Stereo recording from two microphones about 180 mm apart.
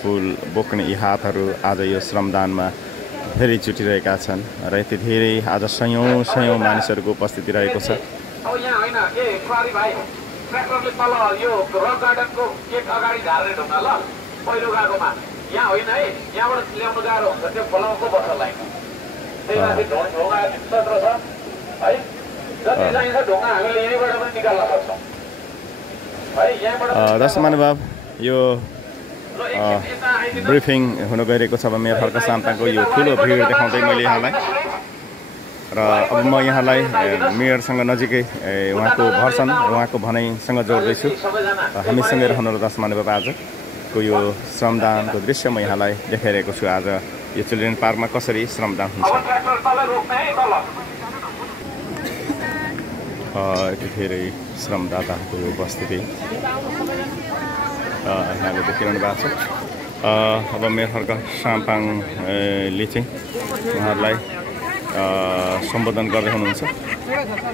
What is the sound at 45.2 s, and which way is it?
Speech, 20° left (ahead or behind).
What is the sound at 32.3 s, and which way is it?
Speech, 5° left (ahead or behind).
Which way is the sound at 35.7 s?
Centre (ahead or behind).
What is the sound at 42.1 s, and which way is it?
Speech, 15° left (ahead or behind).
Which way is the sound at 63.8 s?
15° right (ahead or behind).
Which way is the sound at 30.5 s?
10° left (ahead or behind).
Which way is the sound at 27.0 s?
35° left (ahead or behind).